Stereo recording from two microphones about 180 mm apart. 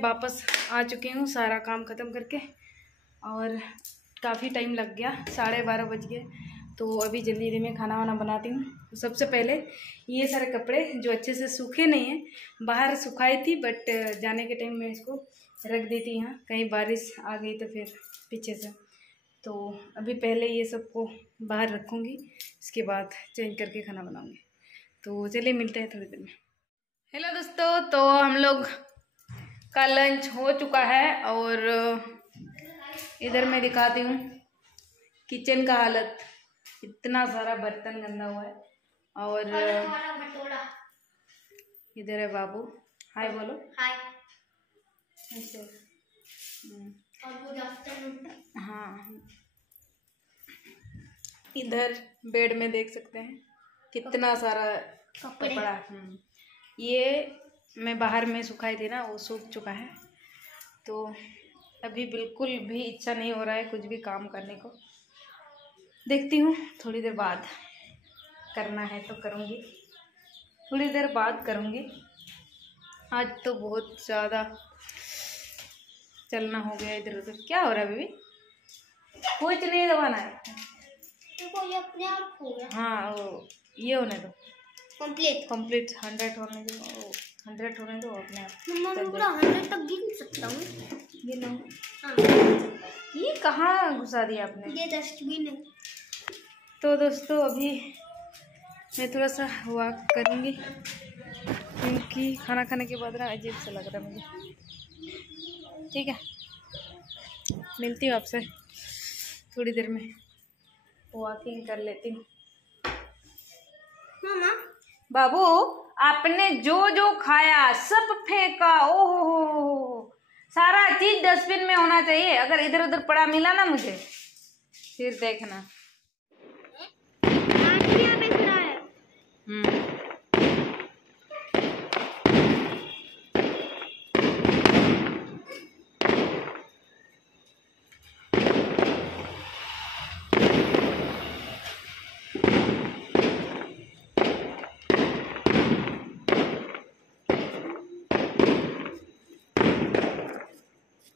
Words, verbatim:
वापस आ चुकी हूँ सारा काम ख़त्म करके, और काफ़ी टाइम लग गया, साढ़े बारह बज गए। तो अभी जल्दी जल्दी में खाना वाना बनाती हूँ। तो सबसे पहले ये सारे कपड़े जो अच्छे से सूखे नहीं हैं, बाहर सुखाई थी बट जाने के टाइम में इसको रख दी थी यहाँ, कहीं बारिश आ गई तो फिर पीछे से। तो अभी पहले ये सबको बाहर रखूँगी, इसके बाद चेंज करके खाना बनाऊँगी। तो चलिए मिलते हैं थोड़ी देर में। हेलो दोस्तों, तो हम लोग का लंच हो चुका है और इधर मैं दिखाती हूँ किचन का हालत। इतना सारा बर्तन गंदा हुआ है। और इधर है बाबू, हाय बोलो। हाय। ऐसे हाँ, इधर बेड में देख सकते हैं कितना सारा कपड़ा। ये मैं बाहर में सुखाई थी ना, वो सूख चुका है। तो अभी बिल्कुल भी इच्छा नहीं हो रहा है कुछ भी काम करने को। देखती हूँ थोड़ी देर बाद, करना है तो करूँगी, थोड़ी देर बाद करूँगी। आज तो बहुत ज़्यादा चलना हो गया इधर उधर। क्या हो रहा है बेबी? कुछ नहीं दबाना है, ये अपने आप हो गया। हाँ, वो ये होने दो, कंप्लीट कंप्लीट हंड्रेड होने दो, हंड्रेड होने दो अपने आप। मैं पूरा हंड्रेड तक गिन सकता हूँ। गिनो। हाँ। ये कहाँ घुसा दिया आपने? ये डस्टबिन है। तो दोस्तों अभी मैं थोड़ा सा वॉक करूँगी, क्योंकि खाना खाने के बाद ना अजीब सा लग रहा है मुझे। ठीक है, मिलती हूँ आपसे थोड़ी देर में, वॉकिंग कर लेती हूँ। मामा बाबू, आपने जो जो खाया सब फेंका। ओहो हो, सारा चीज डस्टबिन में होना चाहिए। अगर इधर उधर पड़ा मिला ना मुझे, फिर देखना। हम्म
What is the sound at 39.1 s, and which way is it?
A woman's voice, 10° left (ahead or behind).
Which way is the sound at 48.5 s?
Centre (ahead or behind).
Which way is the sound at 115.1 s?
15° right (ahead or behind).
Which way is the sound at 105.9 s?
Centre (ahead or behind).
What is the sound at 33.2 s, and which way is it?
A woman's voice, 15° left (ahead or behind).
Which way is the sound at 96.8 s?
Centre (ahead or behind).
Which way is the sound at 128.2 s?
45° left (ahead or behind).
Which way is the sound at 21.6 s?
10° left (ahead or behind).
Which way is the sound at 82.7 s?
5° right (ahead or behind).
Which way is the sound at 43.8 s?
20° right (ahead or behind).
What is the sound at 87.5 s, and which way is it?
Speech, 5° left (ahead or behind).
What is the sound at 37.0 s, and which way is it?
A woman's voice, 10° left (ahead or behind).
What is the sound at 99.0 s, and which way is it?
A woman's voice, 5° left (ahead or behind).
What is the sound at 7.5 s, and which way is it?
A woman's voice, 10° right (ahead or behind).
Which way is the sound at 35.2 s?
15° left (ahead or behind).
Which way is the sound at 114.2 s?
55° left (ahead or behind).